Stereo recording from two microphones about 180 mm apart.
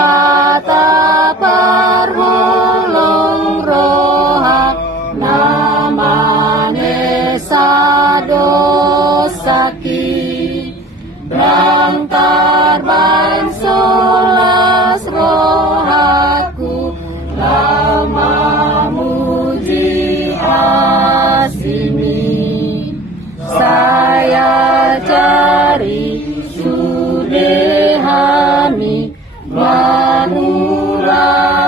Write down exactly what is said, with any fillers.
Kata perhulung roha namane sadosaki Bangtar bansolas rohaku lama muji asimi saya cari sudehami manura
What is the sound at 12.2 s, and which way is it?
Choir, 25° right (ahead or behind).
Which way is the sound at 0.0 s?
20° right (ahead or behind).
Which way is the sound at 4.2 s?
20° right (ahead or behind).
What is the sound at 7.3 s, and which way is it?
Mantra, 20° right (ahead or behind).